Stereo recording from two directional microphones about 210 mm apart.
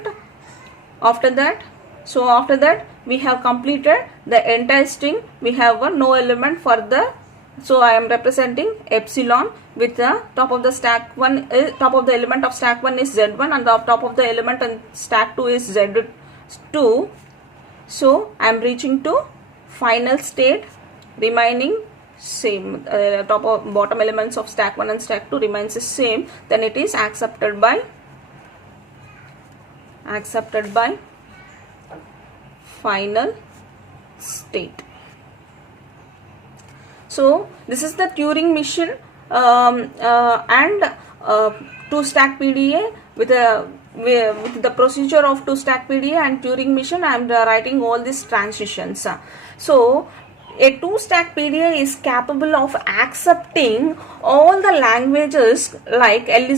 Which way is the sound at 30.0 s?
15° right (ahead or behind).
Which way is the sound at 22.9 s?
20° right (ahead or behind).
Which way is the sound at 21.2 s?
20° right (ahead or behind).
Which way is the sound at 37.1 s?
10° right (ahead or behind).